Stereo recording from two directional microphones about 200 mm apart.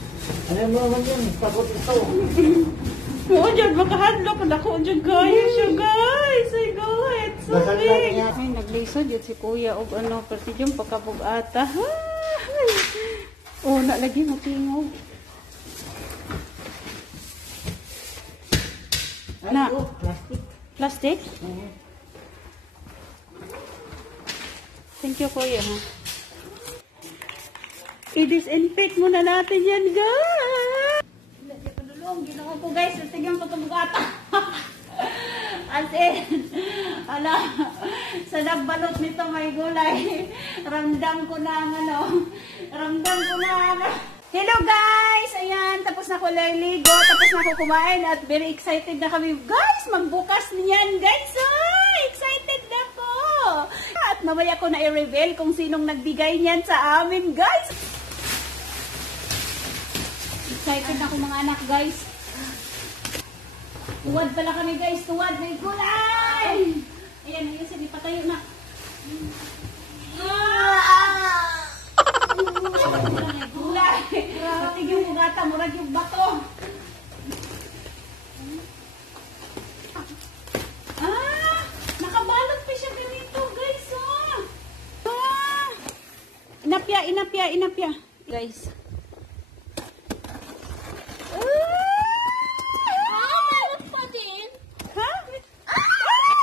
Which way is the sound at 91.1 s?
Centre (ahead or behind).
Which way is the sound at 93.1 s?
30° right (ahead or behind).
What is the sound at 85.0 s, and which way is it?
Vehicle, 5° left (ahead or behind).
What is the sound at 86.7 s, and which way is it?
A woman's voice, 5° left (ahead or behind).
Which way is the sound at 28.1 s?
15° left (ahead or behind).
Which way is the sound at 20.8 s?
Centre (ahead or behind).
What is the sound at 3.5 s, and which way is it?
Speech, centre (ahead or behind).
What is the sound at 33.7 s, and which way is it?
Speech, centre (ahead or behind).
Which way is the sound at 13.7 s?
15° right (ahead or behind).